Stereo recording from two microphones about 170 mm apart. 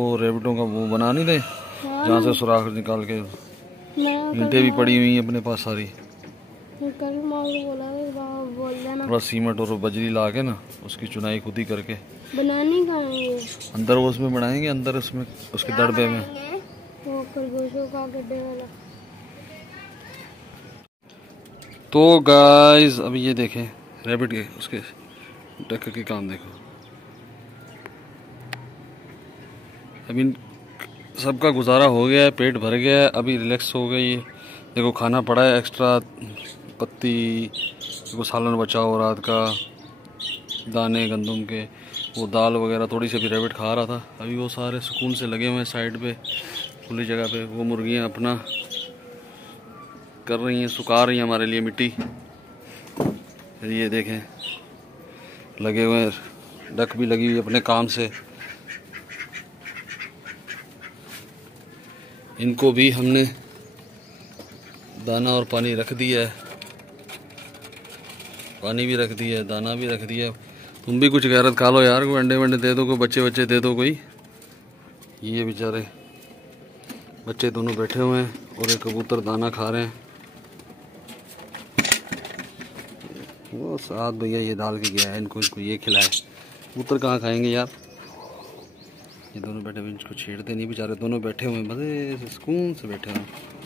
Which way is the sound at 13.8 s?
20° right (ahead or behind).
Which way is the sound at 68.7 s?
35° right (ahead or behind).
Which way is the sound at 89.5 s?
15° left (ahead or behind).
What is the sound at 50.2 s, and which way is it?
Speech, 10° right (ahead or behind).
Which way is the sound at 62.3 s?
50° right (ahead or behind).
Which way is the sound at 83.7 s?
15° right (ahead or behind).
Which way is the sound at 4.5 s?
15° right (ahead or behind).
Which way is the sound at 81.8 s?
90° right.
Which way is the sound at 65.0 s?
55° right (ahead or behind).